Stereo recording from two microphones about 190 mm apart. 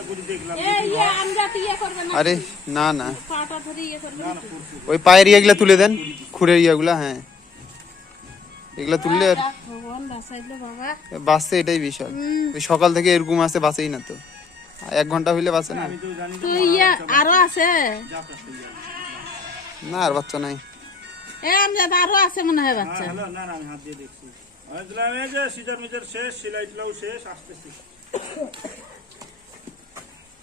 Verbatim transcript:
আরে না না ওই পায়ের ইয়েগুলা তুলে দেন, খুঁড়ের ইয়েগুলা। হ্যাঁ এগুলা তুললে আর বাসে, এটাই বিশাল। সকাল থেকে এরকম আছে, বাসেই না তো, এক ঘন্টা হইলে বাসে না। আরো আছে না, আর বাচ্চা নাই। আরো আছে মনে হয় বাচ্চা। শেষ, সেলাই শেষ, আসতেছি।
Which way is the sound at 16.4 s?
45° left (ahead or behind).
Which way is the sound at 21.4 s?
50° left (ahead or behind).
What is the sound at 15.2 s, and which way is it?
Speech, centre (ahead or behind).